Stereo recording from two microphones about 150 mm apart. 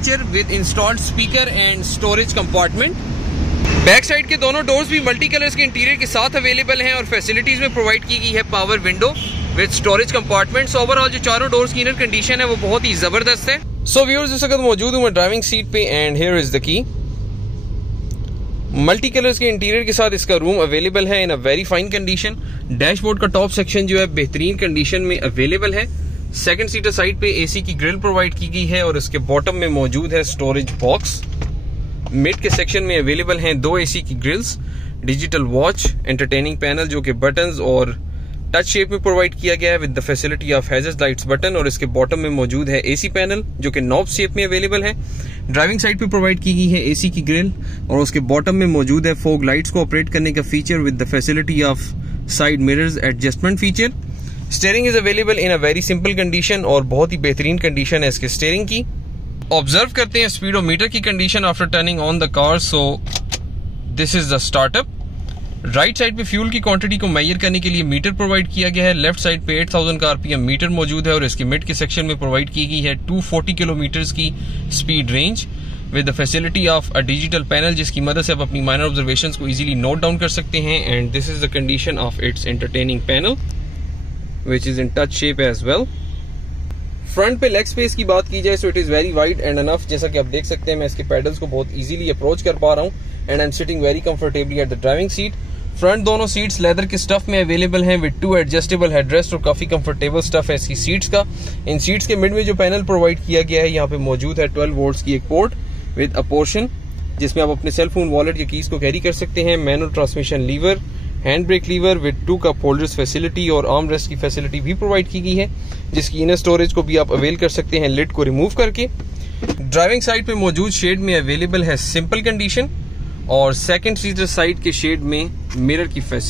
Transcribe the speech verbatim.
With installed speaker and storage compartment. Back side के दोनों doors भी मल्टी कलर्स के इंटीरियर के साथ अवेलेबल हैं और फैसिलिटीज में प्रोवाइड की गई है power window with storage compartments. Overall जो चारों डोर्स की इनर कंडीशन है वो बहुत ही जबरदस्त है। सो व्यूअर्स, इस वक्त मौजूद हूँ मैं ड्राइविंग सीट पे and here is the key. Multi colours के इंटीरियर के साथ इसका रूम अवेलेबल है इन a very fine condition. Dashboard का टॉप सेक्शन जो है बेहतरीन कंडीशन में अवेलेबल है। सेकंड सीटर साइड पे एसी की ग्रिल प्रोवाइड की गई है और इसके बॉटम में मौजूद है स्टोरेज बॉक्स। मिड के सेक्शन में अवेलेबल हैं दो एसी की grills, digital watch, entertaining panel जो कि बटन्स और टच शेप में प्रोवाइड किया गया है with the facility of hazard lights button, और इसके बॉटम में मौजूद है एसी पैनल जो कि नॉब शेप में अवेलेबल है। ड्राइविंग साइड पे प्रोवाइड की गई है एसी की ग्रिल और उसके बॉटम में मौजूद है फॉग लाइट्स को ऑपरेट करने का feature with the facility of side mirrors adjustment feature. Steering is available in a very simple condition और बहुत ही बेहतरीन कंडीशन है इसके स्टीयरिंग की। ऑब्जर्व करते हैं स्पीडोमीटर की condition after turning on the car. So this is the startup. Right side पे फ्यूल की क्वांटिटी को मेजर करने के लिए मीटर प्रोवाइड किया गया है। लेफ्ट साइड पे आठ हज़ार का आरपीएम मीटर मौजूद है और इसके मिड के सेक्शन में प्रोवाइड की गई है दो सौ चालीस किलोमीटर की speed range with the facility of a digital panel जिसकी मदद से आप अपनी माइनर ऑब्जर्वेशंस को इजीली नोट डाउन कर सकते हैं। And this is the condition of its entertaining panel which is in touch shape as well. Front पे लेग स्पेस की बात की जाए so it is very wide and enough. जैसा कि आप देख सकते हैं मैं इसके पैडल्स को बहुत इजीली अप्रोच कर पा रहा हूँ and I am sitting very comfortably at the driving seat. Front दोनों सीट्स लेदर के स्टफ में अवेलेबल हैं विद टू एडजस्टेबल हेडरेस्ट और काफी कंफर्टेबल स्टफ है इसकी सीट्स का। इन सीट्स के मिड में जो पैनल प्रोवाइड किया गया है यहाँ पे मौजूद है ट्वेल्व वोल्ट्स की एक पोर्ट विद अ पोर्शन जिसमें आप अपने सेलफोन वॉलेट या कीज को कैरी कर सकते हैं। Manual transmission liver, hand brake lever with two cup holders facility और आर्म रेस्ट की फैसिलिटी भी प्रोवाइड की गई है जिसकी इनर स्टोरेज को भी आप अवेल कर सकते हैं लिड को रिमूव करके। ड्राइविंग साइड पे मौजूद शेड में अवेलेबल है सिंपल कंडीशन और सेकंड सीटर साइड के शेड में मिरर की फैसिलिटी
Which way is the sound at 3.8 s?
Centre (ahead or behind).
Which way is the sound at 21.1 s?
5° left (ahead or behind).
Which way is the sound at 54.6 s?
5° left (ahead or behind).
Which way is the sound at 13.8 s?
10° left (ahead or behind).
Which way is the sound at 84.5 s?
5° right (ahead or behind).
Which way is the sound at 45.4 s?
5° left (ahead or behind).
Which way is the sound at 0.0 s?
25° right (ahead or behind).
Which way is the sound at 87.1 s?
15° right (ahead or behind).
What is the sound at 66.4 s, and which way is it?
Speech, 5° right (ahead or behind).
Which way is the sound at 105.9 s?
10° right (ahead or behind).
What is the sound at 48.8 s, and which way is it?
Speech, 20° left (ahead or behind).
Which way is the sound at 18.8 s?
10° left (ahead or behind).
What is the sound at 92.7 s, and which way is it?
Speech, 20° right (ahead or behind).